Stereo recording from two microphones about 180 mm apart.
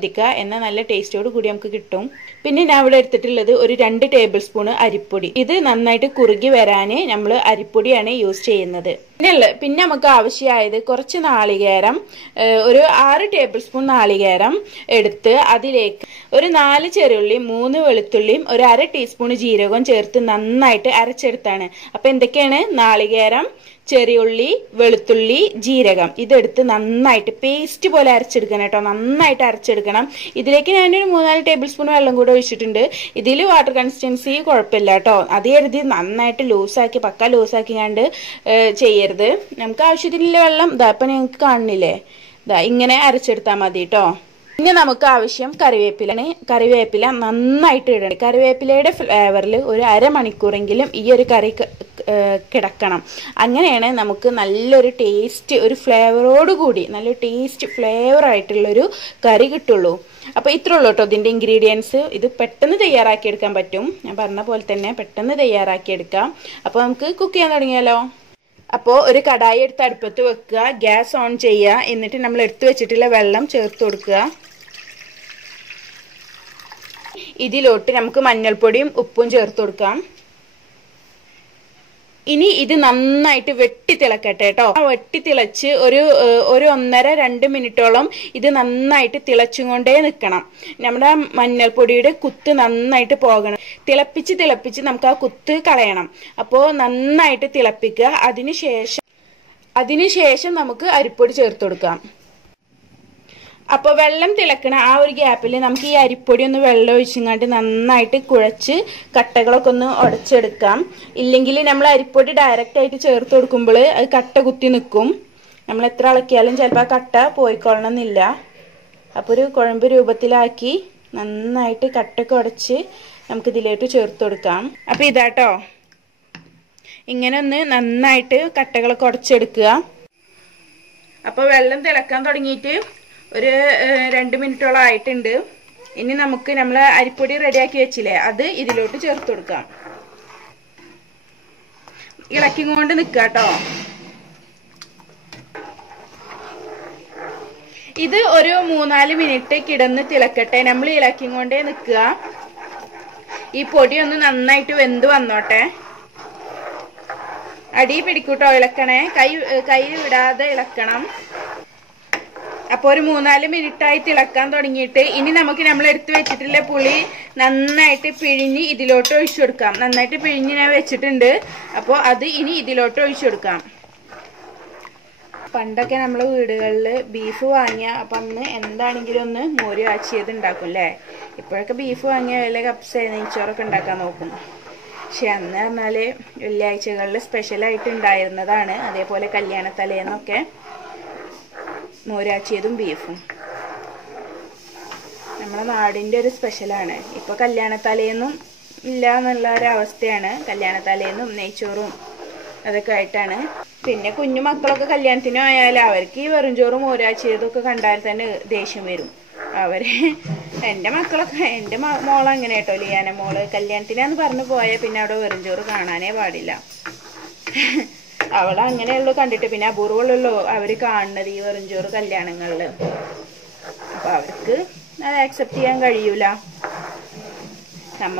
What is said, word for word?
എന്നാൽ നല്ല ടേസ്റ്റോട് കൂടി നമുക്ക് കിട്ടും. പിന്നെ ഞാൻ ഇവിടെ എടുത്തിട്ടുള്ളത് ഒരു രണ്ട് ടേബിൾ സ്പൂൺ അരിപ്പൊടി. ഇത് നന്നായിട്ട് കുറുകി വരാൻ നമ്മൾ അരിപ്പൊടിയാണ് യൂസ് ചെയ്യുന്നത്. പിന്നെ പിന്നെ നമുക്ക് ആവശ്യമായത് കുറച്ച് നാളികേരം, ഒരു ആറ് ടേബിൾ സ്പൂൺ നാളികേരം എടുത്ത് അതിലേക്ക് ഒരു നാല് ചെറുള്ളിയും മൂന്ന് വെളുത്തുള്ളിയും ഒരു അര ടീസ്പൂൺ ജീരകവും ചേർത്ത് നന്നായിട്ട് അരച്ചെടുത്താണ്. അപ്പൊ എന്തൊക്കെയാണ്? നാളികേരം, ചെറിയുള്ളി, വെളുത്തുള്ളി, ജീരകം ഇതെടുത്ത് നന്നായിട്ട് പേസ്റ്റ് പോലെ അരച്ചെടുക്കണം കേട്ടോ. നന്നായിട്ട് അരച്ചെടുക്കണം. ഇതിലേക്ക് ഞാനൊരു മൂന്നാല് ടേബിൾ സ്പൂൺ വെള്ളം കൂടെ ഒഴിച്ചിട്ടുണ്ട്. ഇതിൽ വാട്ടർ കൺസിസ്റ്റൻസി കുഴപ്പമില്ല കേട്ടോ. അത് കരുതി നന്നായിട്ട് ലൂസാക്കി പക്ക ലൂസാക്കി കണ്ട് ചെയ്യരുത്. നമുക്ക് ആവശ്യത്തിനുള്ള വെള്ളം ഇതാ ഇപ്പൊ ഞങ്ങൾക്ക് കാണുന്നില്ലേ, ഇതാ ഇങ്ങനെ അരച്ചെടുത്താൽ മതി കേട്ടോ. പിന്നെ നമുക്ക് ആവശ്യം കറിവേപ്പിലാണ്. കറിവേപ്പില നന്നായിട്ട് ഇടണം. കറിവേപ്പിലയുടെ ഫ്ലേവറിൽ ഒരു അരമണിക്കൂറെങ്കിലും ഈ ഒരു കറി കിടക്കണം. അങ്ങനെയാണ് നമുക്ക് നല്ലൊരു ടേസ്റ്റ്, ഒരു ഫ്ലേവറോട് കൂടി നല്ലൊരു ടേസ്റ്റ് ഫ്ലേവർ ആയിട്ടുള്ളൊരു കറി കിട്ടുള്ളൂ. അപ്പൊ ഇത്ര ഉള്ളൂ കേട്ടോ ഇതിന്റെ ഇൻഗ്രീഡിയൻസ്. ഇത് പെട്ടെന്ന് തയ്യാറാക്കി എടുക്കാൻ പറ്റും. ഞാൻ പറഞ്ഞ പോലെ തന്നെ പെട്ടെന്ന് തയ്യാറാക്കി എടുക്കാം. അപ്പൊ നമുക്ക് കുക്ക് ചെയ്യാൻ തുടങ്ങിയാലോ. അപ്പോൾ ഒരു കടായി എടുത്ത് അടുപ്പത്ത് വെക്കുക, ഗ്യാസ് ഓൺ ചെയ്യുക, എന്നിട്ട് നമ്മൾ എടുത്തു വെച്ചിട്ടുള്ള വെള്ളം ചേർത്ത് കൊടുക്കുക. ഇതിലോട്ട് നമുക്ക് മഞ്ഞൾപ്പൊടിയും ഉപ്പും ചേർത്ത് കൊടുക്കാം. ഇനി ഇത് നന്നായിട്ട് വെട്ടി തിളക്കട്ടെ കേട്ടോ. വെട്ടി തിളച്ച് ഒരു ഒരു ഒന്നര രണ്ട് മിനിറ്റോളം ഇത് നന്നായിട്ട് തിളച്ചുകൊണ്ടേ നിൽക്കണം. നമ്മുടെ മഞ്ഞൾപ്പൊടിയുടെ കുത്ത് നന്നായിട്ട് പോകണം. തിളപ്പിച്ച് തിളപ്പിച്ച് നമുക്ക് ആ കുത്ത് കളയണം. അപ്പോൾ നന്നായിട്ട് തിളപ്പിക്കുക. അതിനുശേഷം അതിനുശേഷം നമുക്ക് അരിപ്പൊടി ചേർത്ത് കൊടുക്കാം. അപ്പോൾ വെള്ളം തിളക്കണ ആ ഒരു ഗ്യാപ്പിൽ നമുക്ക് ഈ അരിപ്പൊടി ഒന്ന് വെള്ളം ഒഴിച്ചിങ്ങാണ്ട് നന്നായിട്ട് കുഴച്ച് കട്ടകളൊക്കെ ഒന്ന് ഉടച്ചെടുക്കാം. ഇല്ലെങ്കിൽ നമ്മൾ അരിപ്പൊടി ഡയറക്റ്റ് ആയിട്ട് ചേർത്ത് കൊടുക്കുമ്പോൾ അത് കട്ട കുത്തി നിൽക്കും. നമ്മൾ എത്ര ഇളക്കിയാലും ചിലപ്പോൾ ആ കട്ട പോയിക്കൊള്ളണമെന്നില്ല. അപ്പോൾ ഒരു കുഴമ്പ് രൂപത്തിലാക്കി നന്നായിട്ട് കട്ടൊക്കെ ഉടച്ച് നമുക്ക് ഇതിലേക്ക് ചേർത്ത് കൊടുക്കാം. അപ്പോൾ ഇതാട്ടോ, ഇങ്ങനെ ഒന്ന് നന്നായിട്ട് കട്ടകളൊക്കെ ഉടച്ചെടുക്കുക. അപ്പോൾ വെള്ളം തിളക്കാൻ തുടങ്ങിയിട്ട് ഒരു രണ്ട് മിനിറ്റോളം ആയിട്ടുണ്ട്. ഇനി നമുക്ക് നമ്മൾ അരിപ്പൊടി റെഡിയാക്കി വെച്ചില്ലേ അത് ഇതിലോട്ട് ചേർത്ത് കൊടുക്കാം. ഇളക്കി കൊണ്ട് നിൽക്കുക കേട്ടോ. ഇത് ഒരു മൂന്നാല് മിനിറ്റ് കിടന്ന് തിളക്കട്ടെ. നമ്മൾ ഇളക്കി കൊണ്ടേ നിൽക്കുക. ഈ പൊടി ഒന്ന് നന്നായിട്ട് വെന്ത് വന്നോട്ടെ. അടി പിടിക്കൂട്ടോ, ഇളക്കണേ. കൈ കൈ വിടാതെ ഇളക്കണം. അപ്പോൾ ഒരു മൂന്നാല് മിനിറ്റായി തിളക്കാൻ തുടങ്ങിയിട്ട് ഇനി നമുക്ക് നമ്മൾ എടുത്തു വെച്ചിട്ടുള്ള പുളി നന്നായിട്ട് പിഴിഞ്ഞ് ഇതിലോട്ട് ഒഴിച്ചു കൊടുക്കാം. നന്നായിട്ട് പിഴിഞ്ഞ് ഞാൻ വെച്ചിട്ടുണ്ട്. അപ്പോൾ അത് ഇനി ഇതിലോട്ട് ഒഴിച്ചു കൊടുക്കാം. പണ്ടൊക്കെ നമ്മളെ വീടുകളിൽ ബീഫ് വാങ്ങിയ അപ്പം അന്ന് എന്താണെങ്കിലും ഒന്ന് മോര് കാച്ചിയത് ഉണ്ടാക്കും അല്ലേ. ഇപ്പോഴൊക്കെ ബീഫ് വാങ്ങിയ വല്ല കപ്സ നെയ്ച്ചോറൊക്കെ ഉണ്ടാക്കാൻ നോക്കും. പക്ഷെ അന്ന് പറഞ്ഞാൽ വെള്ളിയാഴ്ചകളിൽ സ്പെഷ്യലായിട്ട് ഉണ്ടായിരുന്നതാണ്. അതേപോലെ കല്യാണ തലേന്നൊക്കെ മോരാച്ചിയതും ബീഫും നമ്മളെ നാടിൻ്റെ ഒരു സ്പെഷ്യലാണ്. ഇപ്പോൾ കല്യാണത്തലേന്നും ഇല്ല എന്നുള്ള ഒരു അവസ്ഥയാണ്. കല്യാണത്തലേന്നും നെയ്ച്ചോറും അതൊക്കെ ആയിട്ടാണ്. പിന്നെ കുഞ്ഞു മക്കളൊക്കെ കല്യാണത്തിന് പോയാൽ അവർക്ക് ഈ വെറുംചോറും മോരാച്ചിയതൊക്കെ കണ്ടാൽ തന്നെ ദേഷ്യം വരും. അവര് എൻ്റെ മക്കളൊക്കെ എൻ്റെ മോളങ്ങനെ കേട്ടോ, ലിയാന മോള് കല്യാണത്തിനാന്ന് പറഞ്ഞു പോയാൽ പിന്നെ അവിടെ വെറുംചോറ് കാണാനേ പാടില്ല. അവളെ അങ്ങനെയുള്ളൂ കണ്ടിട്ട്. പിന്നെ അപൂർവമുള്ളൂ അവര് കാണുന്നത് ഈ വെറുംചോറ് കല്യാണങ്ങളില്. അപ്പൊ അവർക്ക് അത് ആക്സെപ്റ്റ് ചെയ്യാൻ കഴിയൂല.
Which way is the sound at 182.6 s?
50° right (ahead or behind).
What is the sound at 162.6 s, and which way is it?
A woman's voice, 50° right (ahead or behind).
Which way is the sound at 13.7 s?
30° right (ahead or behind).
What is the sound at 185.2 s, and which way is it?
Speech, 50° right (ahead or behind).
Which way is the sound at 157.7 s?
50° right (ahead or behind).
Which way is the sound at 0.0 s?
35° right (ahead or behind).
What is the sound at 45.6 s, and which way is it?
Speech, 30° right (ahead or behind).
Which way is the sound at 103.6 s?
35° right (ahead or behind).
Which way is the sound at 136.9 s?
55° right (ahead or behind).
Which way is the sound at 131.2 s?
65° right (ahead or behind).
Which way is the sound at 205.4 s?
45° right (ahead or behind).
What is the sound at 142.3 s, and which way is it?
A woman's voice, 60° right (ahead or behind).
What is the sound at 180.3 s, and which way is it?
A woman's voice, 50° right (ahead or behind).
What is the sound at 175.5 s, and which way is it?
A woman's voice, 50° right (ahead or behind).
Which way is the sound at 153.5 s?
50° right (ahead or behind).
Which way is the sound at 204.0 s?
40° right (ahead or behind).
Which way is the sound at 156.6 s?
5° right (ahead or behind).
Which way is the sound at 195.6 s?
45° right (ahead or behind).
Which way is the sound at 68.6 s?
20° right (ahead or behind).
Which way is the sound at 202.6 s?
60° right (ahead or behind).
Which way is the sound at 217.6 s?
45° right (ahead or behind).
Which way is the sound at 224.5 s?
50° right (ahead or behind).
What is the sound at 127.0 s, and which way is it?
A woman's voice, 45° right (ahead or behind).